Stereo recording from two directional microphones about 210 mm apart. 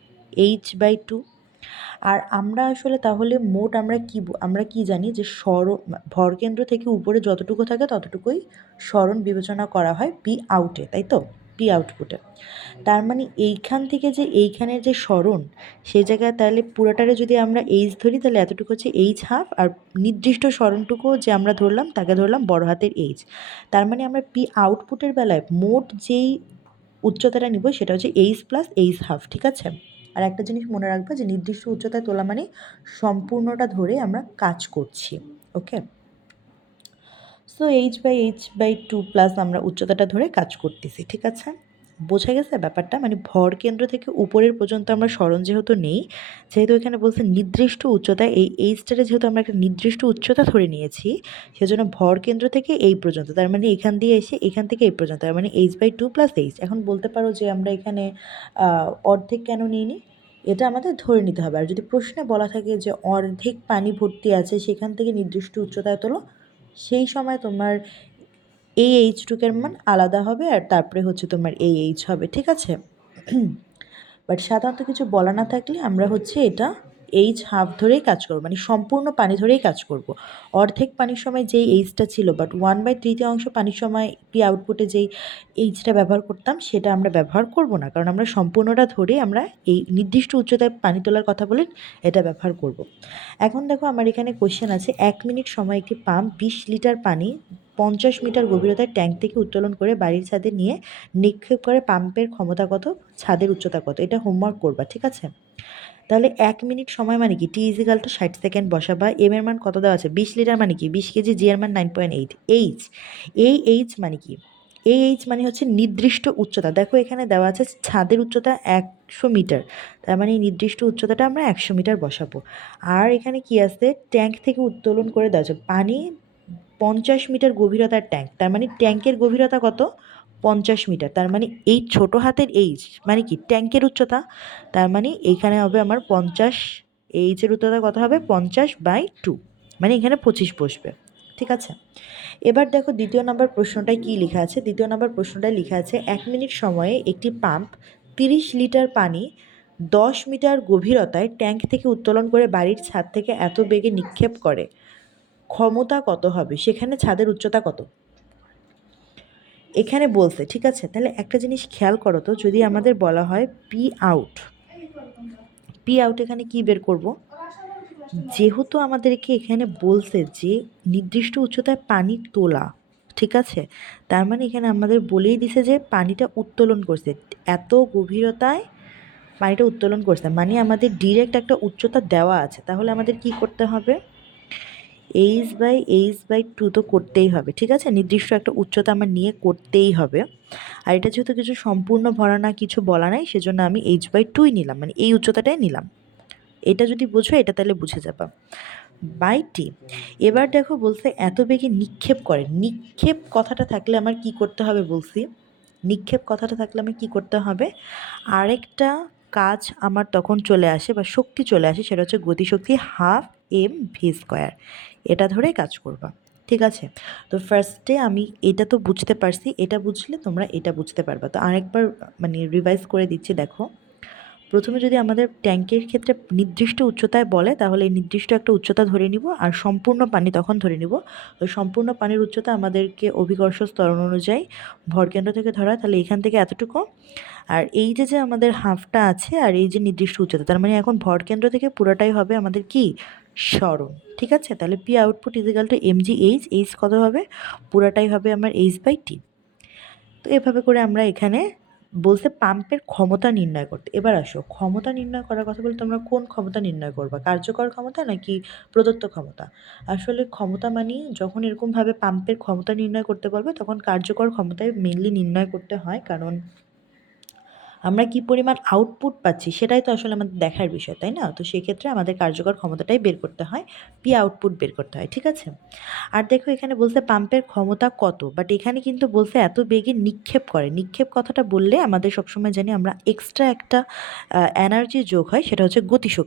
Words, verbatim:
H by two. আর আমরা আসলে তাহলে মোট আমরা কি আমরা কি জানি যে সর ভরকেন্দ্র থেকে উপরে যতটুকু থাকে ততটুকুই সরণ বিবেচনা করা হয় পি আউটে, তাই তো, পি আউটপুটে। তার মানে এইখান থেকে যে এইখানের যে সরণ সেই জায়গায় তাহলে পুরোটারে যদি আমরা এইচ ধরি তাহলে এতটুকু হচ্ছে এইচ হাফ, আর নির্দিষ্ট সরণটুকু যে আমরা ধরলাম তাকে ধরলাম বড় হাতের এইচ। তার মানে আমরা পি আউটপুটের বেলায় মোট যেই উচ্চতাটা নিব সেটা হচ্ছে এইচ প্লাস এইচ হাফ, ঠিক আছে। আর একটা জিনিস মনে রাখবো যে নির্দিষ্ট উচ্চতায় তোলা মানে সম্পূর্ণটা ধরে আমরা কাজ করছি, ওকে। So H by H by two plus আমরা উচ্চতাটা ধরে কাজ করতেছি, ঠিক আছে। বোঝা গেছে ব্যাপারটা? মানে ভর কেন্দ্র থেকে উপরের পর্যন্ত আমরা সরণ যেহেতু নেই, যেহেতু এখানে বলছে নির্দিষ্ট উচ্চতায়, এই এইচটারে যেহেতু আমরা একটা নির্দিষ্ট উচ্চতা ধরে নিয়েছি সেজন্য ভর কেন্দ্র থেকে এই পর্যন্ত, তার মানে এখান দিয়ে এসে এখান থেকে এই পর্যন্ত, তার মানে H by two plus H. এখন বলতে পারো যে আমরা এখানে অর্ধেক কেন নিইনি, এটা আমাদের ধরে নিতে হবে। আর যদি প্রশ্নে বলা থাকে যে অর্ধেক পানি ভর্তি আছে সেখান থেকে নির্দিষ্ট উচ্চতায় তোলো, সেই সময় তোমার এই এইচ টুকের মান আলাদা হবে আর তারপরে হচ্ছে তোমার এই এইচ হবে, ঠিক আছে। বাট সাধারণত কিছু বলা না থাকলে আমরা হচ্ছে এটা এইচ হাফ ধরেই কাজ করবো, মানে সম্পূর্ণ পানি ধরেই কাজ করব। অর্ধেক পানির সময় যেই এইচটা ছিল বাট ওয়ান বাই তৃতীয় অংশ পানির সময় পি আউটপুটে যেই এইচটা ব্যবহার করতাম সেটা আমরা ব্যবহার করব না, কারণ আমরা সম্পূর্ণটা ধরে আমরা এই নির্দিষ্ট উচ্চতায় পানি তোলার কথা বলে এটা ব্যবহার করব। এখন দেখো আমার এখানে কোশ্চেন আছে, এক মিনিট সময় একটি পাম্প বিশ লিটার পানি পঞ্চাশ মিটার গভীরতার ট্যাঙ্ক থেকে উত্তোলন করে বাড়ির ছাদে নিয়ে নিক্ষেপ করে, পাম্পের ক্ষমতা কত, ছাদের উচ্চতা কত, এটা হোমওয়ার্ক করবা, ঠিক আছে। তাহলে এক মিনিট সময় মানে কি, টি ইজিক্যাল টু ষাট সেকেন্ড বসাবা। এম এর মান কত দেওয়া আছে, বিশ লিটার মানে কি বিশ কেজি, জি এর মান নাইন পয়েন্ট এইট। এইচ, এই এইচ মানে কি, এই এইচ মানে হচ্ছে নির্দিষ্ট উচ্চতা। দেখো এখানে দেওয়া আছে ছাদের উচ্চতা একশো মিটার, তার মানে এই নির্দিষ্ট উচ্চতাটা আমরা একশো মিটার বসাবো। আর এখানে কি আছে, ট্যাঙ্ক থেকে উত্তোলন করে দেওয়া আছে পানি পঞ্চাশ মিটার গভীরতার ট্যাঙ্ক, তার মানে ট্যাঙ্কের গভীরতা কত, পঞ্চাশ মিটার। তার মানে এই ছোট হাতের এইচ মানে কি ট্যাঙ্কের উচ্চতা, তার মানে এইখানে হবে আমার পঞ্চাশ, এইচের উচ্চতা কত হবে পঞ্চাশ বাই টু, মানে এখানে পঁচিশ বসবে, ঠিক আছে। এবার দেখো দ্বিতীয় নম্বর প্রশ্নটায় কী লেখা আছে। দ্বিতীয় নম্বর প্রশ্নটায় লেখা আছে, এক মিনিট সময়ে একটি পাম্প তিরিশ লিটার পানি দশ মিটার গভীরতায় ট্যাঙ্ক থেকে উত্তোলন করে বাড়ির ছাদ থেকে এত বেগে নিক্ষেপ করে, ক্ষমতা কত হবে, সেখানে ছাদের উচ্চতা কত, এখানে বলছে, ঠিক আছে। তাহলে একটা জিনিস খেয়াল করো তো, যদি আমাদের বলা হয় পি আউট, পি আউট এখানে কি বের করব, যেহেতু আমাদেরকে এখানে বলছে যে নির্দিষ্ট উচ্চতায় পানি তোলা, ঠিক আছে, তার মানে এখানে আমাদের বলেই দিছে যে পানিটা উত্তোলন করছে, এত গভীরতায় পানিটা উত্তোলন করছে, মানে আমাদের ডিরেক্ট একটা উচ্চতা দেওয়া আছে। তাহলে আমাদের কি করতে হবে, H by H by two তো করতেই হবে, ঠিক আছে, নির্দিষ্ট একটা উচ্চতা আমার নিয়ে করতেই হবে। আর এটা যেহেতু কিছু সম্পূর্ণ ভরা না, কিছু বলা নাই, সেজন্য আমি এইচ বাই টুই নিলাম, মানে এই উচ্চতাটাই নিলাম। এটা যদি বুঝো এটা তাহলে বুঝে যাবা, বাই টি। এবার দেখো বলছে এত বেগে নিক্ষেপ করে, নিক্ষেপ কথাটা থাকলে আমার কি করতে হবে বলছি, নিক্ষেপ কথাটা থাকলে আমার কি করতে হবে, আরেকটা কাজ আমার তখন চলে আসে বা শক্তি চলে আসে, সেটা হচ্ছে গতিশক্তি হাফ এম ভি স্কোয়ার, এটা ধরে কাজ করবা, ঠিক আছে। তো ফার্স্টে আমি এটা তো বুঝতে পারছি, এটা বুঝলে তোমরা এটা বুঝতে পারবা। তো আরেকবার মানে রিভাইজ করে দিচ্ছি। দেখো প্রথমে যদি আমাদের ট্যাঙ্কের ক্ষেত্রে নির্দিষ্ট উচ্চতায় বলে তাহলে এই নির্দিষ্ট একটা উচ্চতা ধরে নিব, আর সম্পূর্ণ পানি তখন ধরে নিব। তো সম্পূর্ণ পানির উচ্চতা আমাদেরকে অভিকর্ষ ত্বরণ অনুযায়ী ভরকেন্দ্র থেকে ধরা, তাহলে এখান থেকে এতটুকু, আর এই যে যে আমাদের হাফটা আছে আর এই যে নির্দিষ্ট উচ্চতা, তার মানে এখন ভরকেন্দ্র থেকে পুরোটাই হবে আমাদের কি সরণ, ঠিক আছে। তাহলে P output is equal two M G H, H কত হবে, পুরাটাই হবে আমার এইচ বাই টি। তো এভাবে করে আমরা এখানে বলছে পাম্পের ক্ষমতা নির্ণয় করতে। এবার আসো ক্ষমতা নির্ণয় করার কথা বলে তোমরা কোন ক্ষমতা নির্ণয় করবা, কার্যকর ক্ষমতা নাকি প্রদত্ত ক্ষমতা? আসলে ক্ষমতা মানে যখন এরকমভাবে পাম্পের ক্ষমতা নির্ণয় করতে বলবে তখন কার্যকর ক্ষমতায় মেনলি নির্ণয় করতে হয়, কারণ আমরা কি পরিমাণ আউটপুট পাচ্ছি সেটাই তো আসলে আমাদের দেখার বিষয়, তাই না? তো সেক্ষেত্রে আমাদের কার্যকর ক্ষমতাটাই বের করতে হয়, পি আউটপুট বের করতে হয়, ঠিক আছে। আর দেখো এখানে বলছে পাম্পের ক্ষমতা কত, বাট এখানে কিন্তু বলছে এত বেগে নিক্ষেপ করে। নিক্ষেপ কথাটা বললে আমাদের সবসময় জানি আমরা এক্সট্রা একটা এনার্জি যোগ হয়, সেটা হচ্ছে গতিশক্তি।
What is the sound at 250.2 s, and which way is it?
Speech, 40° right (ahead or behind).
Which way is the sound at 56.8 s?
25° right (ahead or behind).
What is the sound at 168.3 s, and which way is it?
A woman's voice, 40° right (ahead or behind).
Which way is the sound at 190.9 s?
50° right (ahead or behind).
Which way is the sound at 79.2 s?
25° right (ahead or behind).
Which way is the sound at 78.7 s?
10° right (ahead or behind).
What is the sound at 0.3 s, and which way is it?
Speech, 35° right (ahead or behind).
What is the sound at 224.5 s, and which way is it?
Speech, 35° right (ahead or behind).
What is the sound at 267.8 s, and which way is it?
Speech, 35° right (ahead or behind).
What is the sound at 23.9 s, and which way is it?
Speech, 35° right (ahead or behind).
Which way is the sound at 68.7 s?
35° right (ahead or behind).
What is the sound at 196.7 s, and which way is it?
Speech, 45° right (ahead or behind).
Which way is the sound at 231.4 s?
30° right (ahead or behind).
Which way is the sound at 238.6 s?
50° right (ahead or behind).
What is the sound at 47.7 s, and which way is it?
Speech, 35° right (ahead or behind).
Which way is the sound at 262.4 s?
35° right (ahead or behind).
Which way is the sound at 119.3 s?
40° right (ahead or behind).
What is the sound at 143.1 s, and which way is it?
A woman's voice, 25° right (ahead or behind).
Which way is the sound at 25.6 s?
20° right (ahead or behind).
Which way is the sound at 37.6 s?
25° right (ahead or behind).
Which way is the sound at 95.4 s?
30° right (ahead or behind).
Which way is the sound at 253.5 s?
35° right (ahead or behind).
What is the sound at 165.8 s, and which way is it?
A woman's voice, 35° right (ahead or behind).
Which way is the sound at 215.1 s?
45° right (ahead or behind).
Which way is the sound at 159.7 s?
35° right (ahead or behind).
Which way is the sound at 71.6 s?
35° right (ahead or behind).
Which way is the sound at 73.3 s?
20° right (ahead or behind).